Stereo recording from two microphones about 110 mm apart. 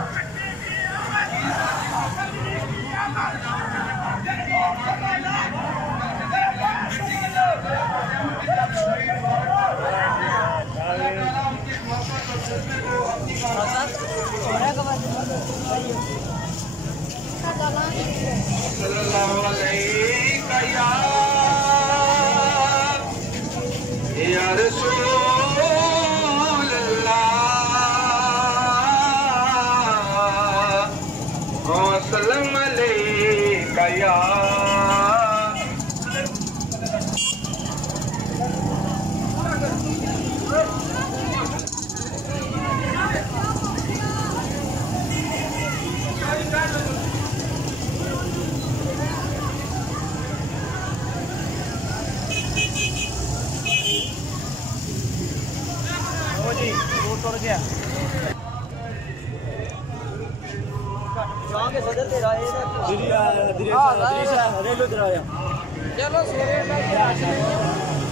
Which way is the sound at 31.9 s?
10° right (ahead or behind).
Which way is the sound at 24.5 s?
15° right (ahead or behind).